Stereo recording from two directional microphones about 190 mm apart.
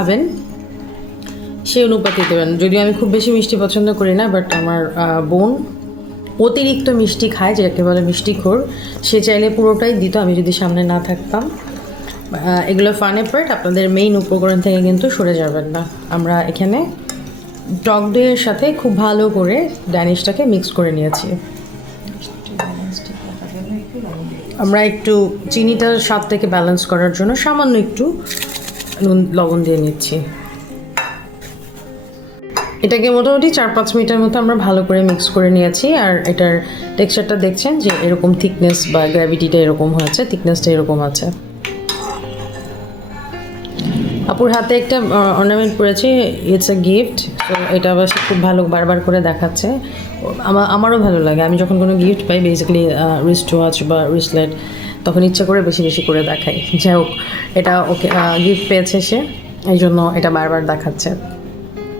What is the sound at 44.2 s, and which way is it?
A woman's voice, 20° left (ahead or behind).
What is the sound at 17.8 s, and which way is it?
A woman's voice, 25° left (ahead or behind).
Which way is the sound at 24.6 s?
20° left (ahead or behind).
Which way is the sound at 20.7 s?
30° left (ahead or behind).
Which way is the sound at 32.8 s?
20° left (ahead or behind).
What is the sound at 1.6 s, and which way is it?
A woman's voice, 30° left (ahead or behind).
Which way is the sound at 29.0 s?
25° left (ahead or behind).